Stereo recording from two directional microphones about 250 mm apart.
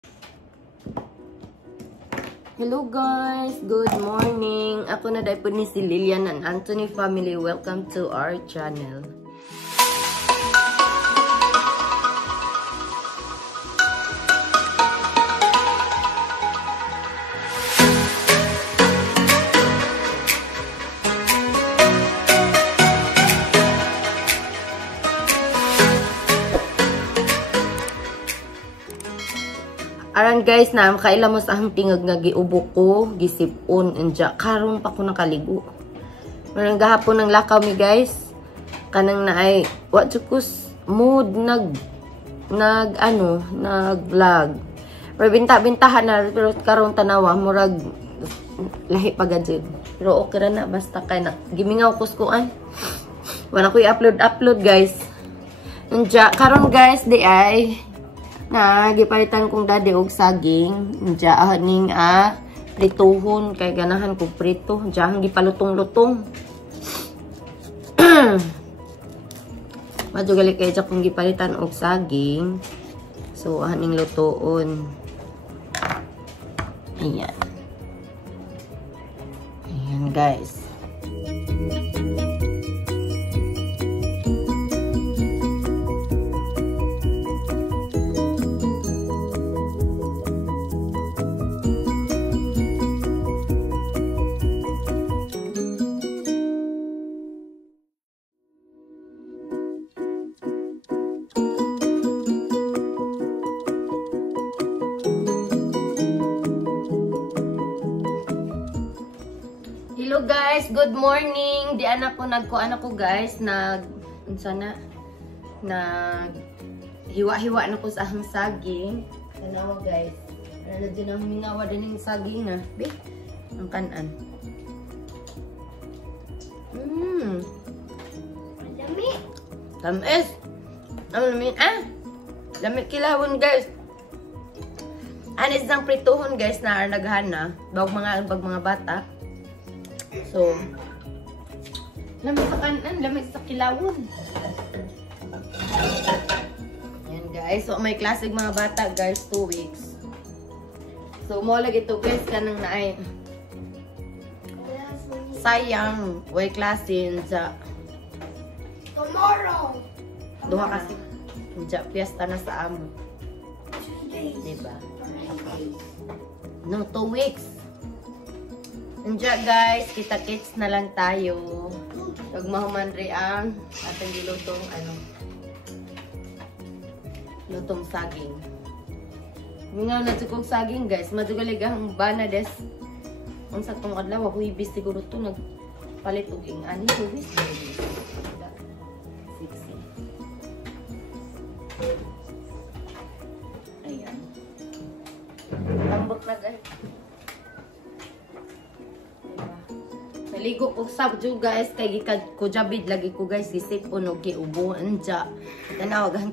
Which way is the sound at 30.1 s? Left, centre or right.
Centre.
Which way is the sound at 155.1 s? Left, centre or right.
Centre.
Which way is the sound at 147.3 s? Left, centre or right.
Centre.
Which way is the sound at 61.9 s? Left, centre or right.
Centre.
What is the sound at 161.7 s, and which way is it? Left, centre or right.
A woman's voice, centre.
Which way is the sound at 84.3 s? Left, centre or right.
Centre.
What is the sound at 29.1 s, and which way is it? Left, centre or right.
Music, centre.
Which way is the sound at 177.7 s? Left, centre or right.
Centre.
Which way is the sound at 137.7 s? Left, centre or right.
Centre.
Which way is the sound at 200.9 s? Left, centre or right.
Centre.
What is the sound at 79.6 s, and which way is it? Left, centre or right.
Music, centre.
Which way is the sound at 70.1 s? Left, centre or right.
Centre.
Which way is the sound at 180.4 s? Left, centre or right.
Centre.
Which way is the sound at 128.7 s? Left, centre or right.
Left.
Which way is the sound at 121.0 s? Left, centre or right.
Left.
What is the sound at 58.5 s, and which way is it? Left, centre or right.
A woman's voice, centre.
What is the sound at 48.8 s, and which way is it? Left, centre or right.
A woman's voice, centre.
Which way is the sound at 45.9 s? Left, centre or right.
Centre.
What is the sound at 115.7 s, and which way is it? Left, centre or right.
A woman's voice, centre.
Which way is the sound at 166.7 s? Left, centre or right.
Centre.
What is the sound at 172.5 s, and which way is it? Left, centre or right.
A woman's voice, centre.